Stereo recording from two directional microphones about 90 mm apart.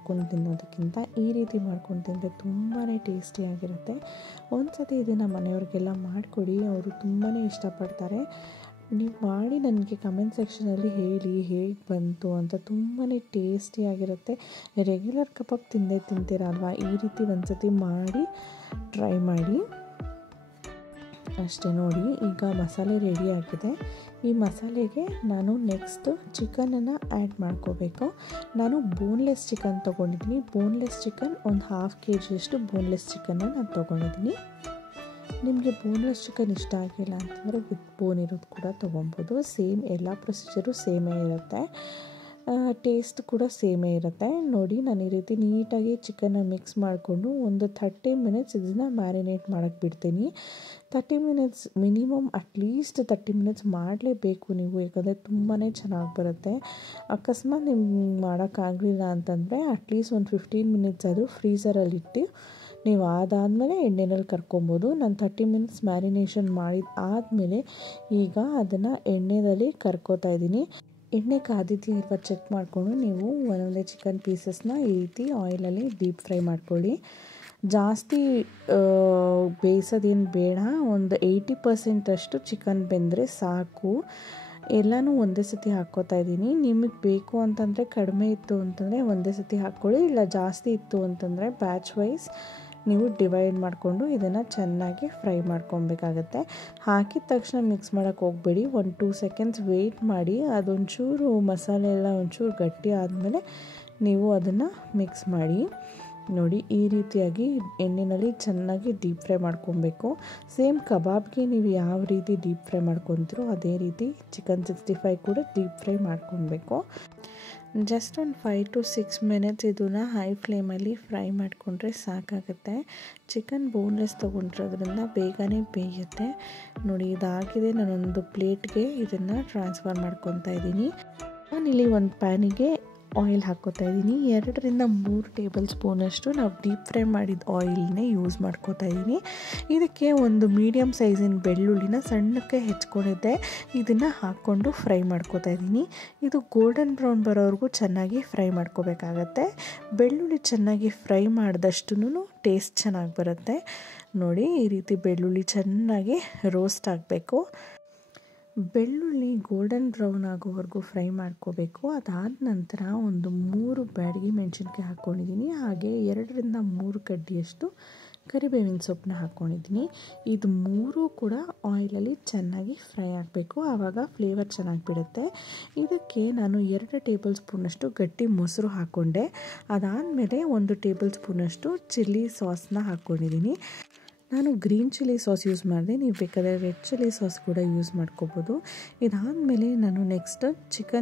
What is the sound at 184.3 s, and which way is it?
A woman's voice, 40° left (ahead or behind).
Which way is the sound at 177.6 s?
40° left (ahead or behind).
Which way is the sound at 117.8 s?
30° left (ahead or behind).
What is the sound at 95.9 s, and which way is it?
Speech, 40° left (ahead or behind).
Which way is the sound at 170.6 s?
45° left (ahead or behind).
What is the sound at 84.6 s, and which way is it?
A woman's voice, 45° left (ahead or behind).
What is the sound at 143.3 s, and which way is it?
Speech, 35° left (ahead or behind).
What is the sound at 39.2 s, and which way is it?
A woman's voice, 45° left (ahead or behind).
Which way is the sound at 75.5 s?
45° left (ahead or behind).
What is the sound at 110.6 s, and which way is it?
Speech, 40° left (ahead or behind).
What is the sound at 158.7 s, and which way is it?
Speech, 35° left (ahead or behind).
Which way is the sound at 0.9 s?
50° left (ahead or behind).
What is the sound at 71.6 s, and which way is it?
A woman's voice, 40° left (ahead or behind).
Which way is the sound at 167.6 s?
45° left (ahead or behind).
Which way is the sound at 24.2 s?
55° left (ahead or behind).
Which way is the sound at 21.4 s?
50° left (ahead or behind).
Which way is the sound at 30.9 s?
55° left (ahead or behind).